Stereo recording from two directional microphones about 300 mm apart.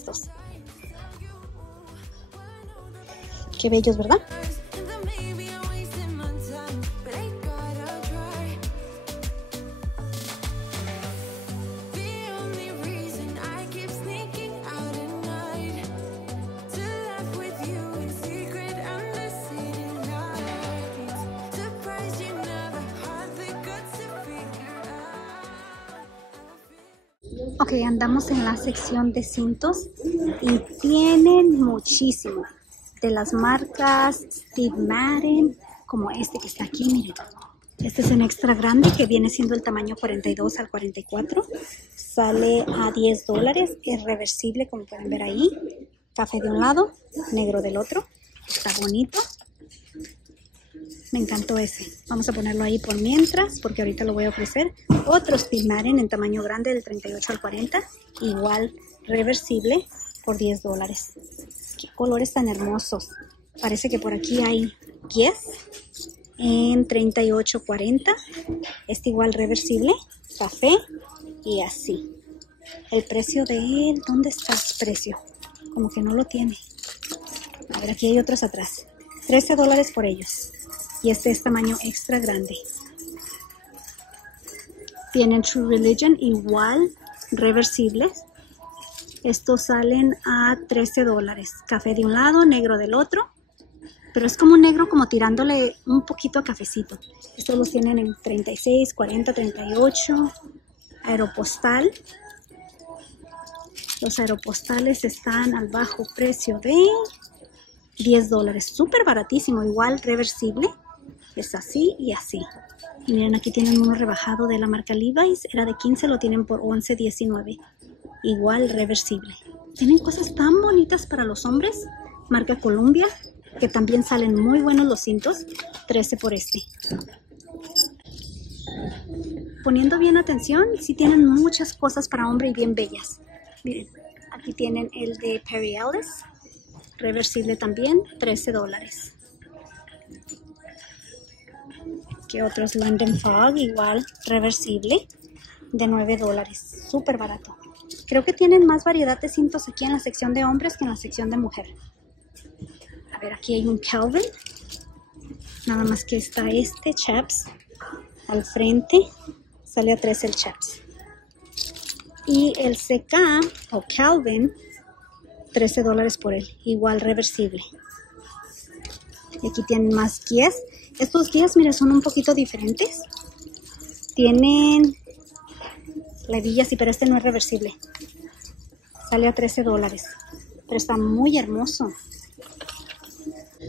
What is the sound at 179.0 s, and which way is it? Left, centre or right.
A woman's voice, centre.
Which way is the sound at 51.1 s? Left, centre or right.
Centre.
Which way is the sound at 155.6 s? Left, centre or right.
Centre.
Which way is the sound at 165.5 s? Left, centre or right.
Centre.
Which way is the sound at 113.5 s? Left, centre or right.
Centre.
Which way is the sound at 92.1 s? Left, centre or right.
Left.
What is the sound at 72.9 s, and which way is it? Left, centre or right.
Speech, centre.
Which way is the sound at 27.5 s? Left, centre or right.
Centre.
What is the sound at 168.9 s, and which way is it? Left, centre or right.
A woman's voice, centre.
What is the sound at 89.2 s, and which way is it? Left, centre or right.
Speech, left.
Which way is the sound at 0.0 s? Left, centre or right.
Centre.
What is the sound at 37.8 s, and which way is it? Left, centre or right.
Speech, centre.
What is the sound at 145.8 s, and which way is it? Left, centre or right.
Speech, centre.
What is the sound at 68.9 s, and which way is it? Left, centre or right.
Speech, centre.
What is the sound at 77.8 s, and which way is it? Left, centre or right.
Speech, centre.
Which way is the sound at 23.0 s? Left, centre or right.
Centre.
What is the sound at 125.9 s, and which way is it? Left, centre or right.
A woman's voice, centre.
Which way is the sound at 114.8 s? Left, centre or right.
Centre.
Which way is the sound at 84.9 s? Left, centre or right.
Centre.